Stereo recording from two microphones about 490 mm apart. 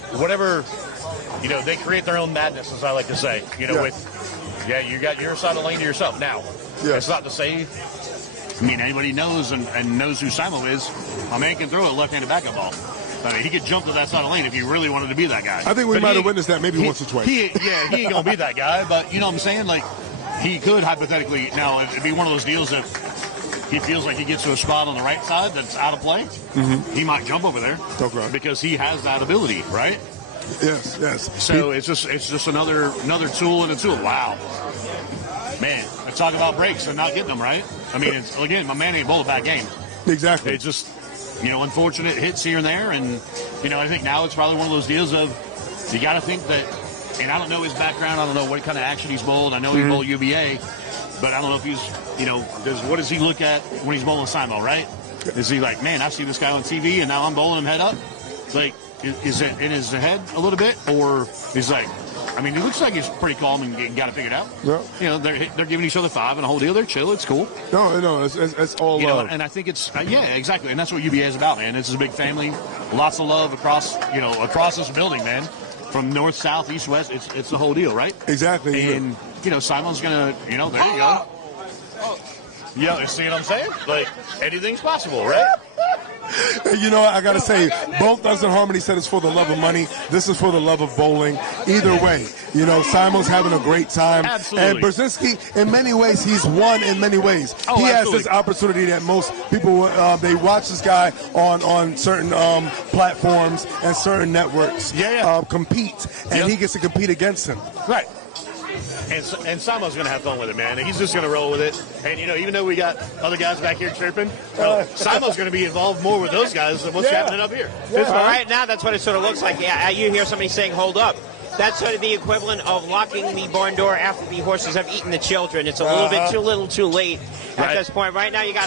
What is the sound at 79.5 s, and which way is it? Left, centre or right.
Speech, left.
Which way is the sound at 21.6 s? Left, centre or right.
Left.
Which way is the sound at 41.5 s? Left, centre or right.
Left.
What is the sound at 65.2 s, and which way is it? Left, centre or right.
Speech, left.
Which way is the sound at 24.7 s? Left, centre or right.
Left.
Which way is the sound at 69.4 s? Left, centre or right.
Left.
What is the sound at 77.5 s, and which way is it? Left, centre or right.
Speech, left.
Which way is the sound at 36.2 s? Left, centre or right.
Left.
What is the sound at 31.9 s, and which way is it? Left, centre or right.
Speech, left.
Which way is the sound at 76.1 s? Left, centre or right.
Left.